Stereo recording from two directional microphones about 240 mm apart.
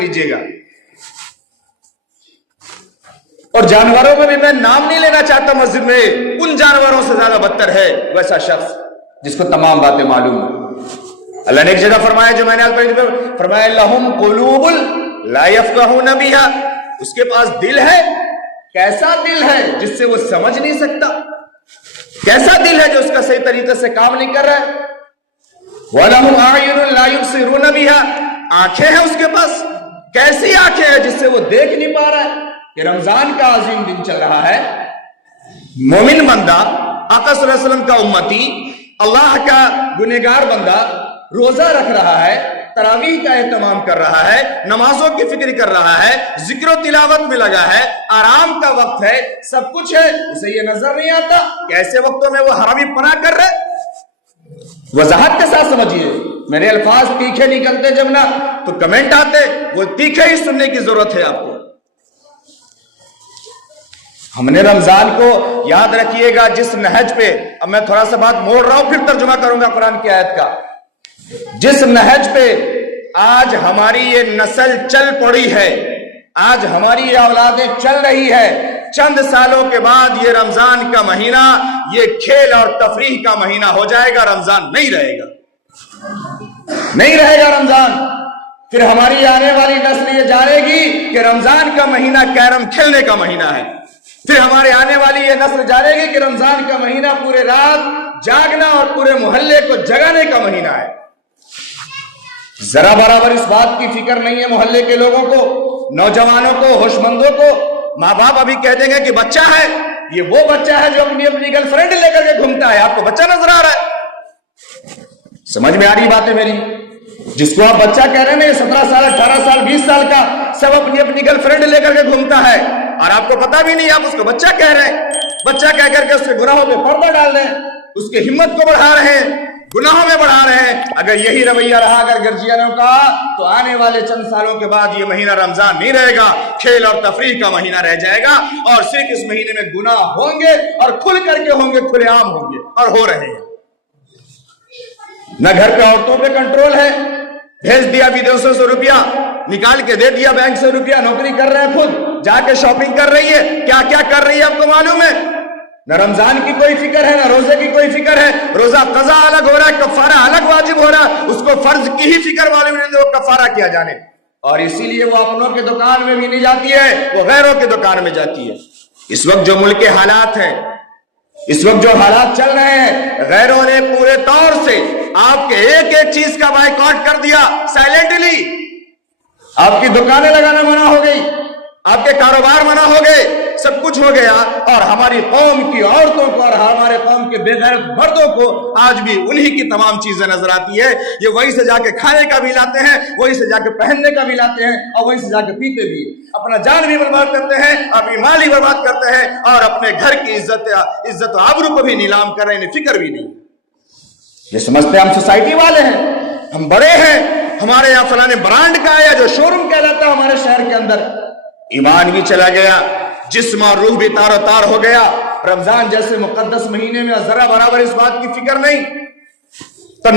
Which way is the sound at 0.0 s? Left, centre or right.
Left.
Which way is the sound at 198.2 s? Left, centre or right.
Left.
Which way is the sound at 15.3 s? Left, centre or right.
Left.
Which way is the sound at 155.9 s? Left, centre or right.
Left.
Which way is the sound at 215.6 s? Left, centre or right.
Left.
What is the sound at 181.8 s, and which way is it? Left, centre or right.
A man's voice, left.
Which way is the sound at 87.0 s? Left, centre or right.
Left.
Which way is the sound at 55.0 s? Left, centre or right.
Left.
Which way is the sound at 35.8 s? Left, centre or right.
Left.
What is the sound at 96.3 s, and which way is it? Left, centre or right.
A man's voice, left.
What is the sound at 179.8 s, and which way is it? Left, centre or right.
A man's voice, left.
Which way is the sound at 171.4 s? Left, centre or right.
Left.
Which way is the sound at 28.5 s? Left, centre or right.
Left.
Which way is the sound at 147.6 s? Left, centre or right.
Left.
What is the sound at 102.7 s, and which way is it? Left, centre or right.
A man's voice, left.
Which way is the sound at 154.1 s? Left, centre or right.
Left.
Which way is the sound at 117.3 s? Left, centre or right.
Left.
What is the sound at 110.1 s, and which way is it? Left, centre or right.
A man's voice, left.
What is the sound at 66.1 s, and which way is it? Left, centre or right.
A man's voice, left.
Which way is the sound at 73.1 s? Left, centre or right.
Left.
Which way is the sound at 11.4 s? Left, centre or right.
Left.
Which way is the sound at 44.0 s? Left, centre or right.
Left.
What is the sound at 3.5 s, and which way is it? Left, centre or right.
A man's voice, left.